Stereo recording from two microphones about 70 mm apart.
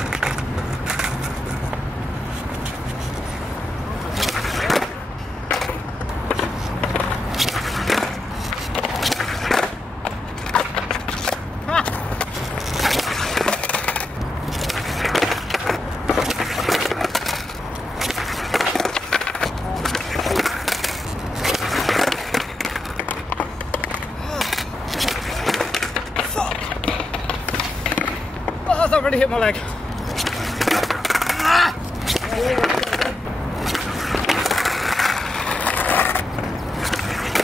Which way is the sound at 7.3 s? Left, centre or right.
Centre.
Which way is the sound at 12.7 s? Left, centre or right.
Centre.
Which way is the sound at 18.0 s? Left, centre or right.
Centre.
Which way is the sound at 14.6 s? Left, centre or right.
Centre.